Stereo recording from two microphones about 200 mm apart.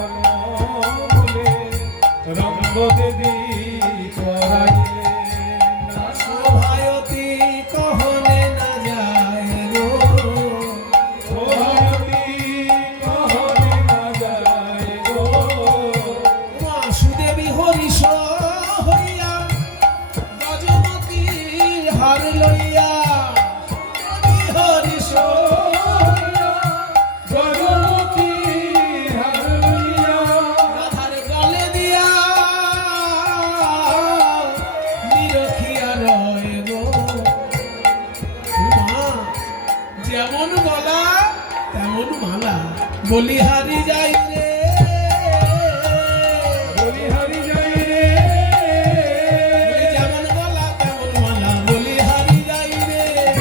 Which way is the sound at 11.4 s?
45° right (ahead or behind).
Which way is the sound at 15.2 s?
45° right (ahead or behind).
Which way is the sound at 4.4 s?
45° right (ahead or behind).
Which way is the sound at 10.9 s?
45° right (ahead or behind).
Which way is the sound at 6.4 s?
45° right (ahead or behind).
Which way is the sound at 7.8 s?
45° right (ahead or behind).